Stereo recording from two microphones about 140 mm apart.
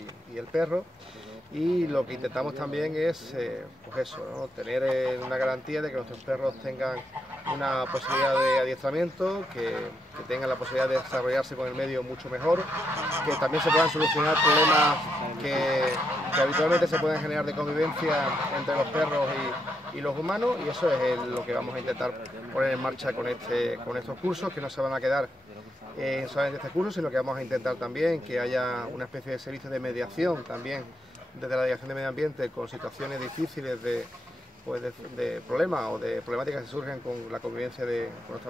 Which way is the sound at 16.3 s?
15° right (ahead or behind).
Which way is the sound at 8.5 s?
Centre (ahead or behind).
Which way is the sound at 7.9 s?
15° right (ahead or behind).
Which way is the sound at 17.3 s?
Centre (ahead or behind).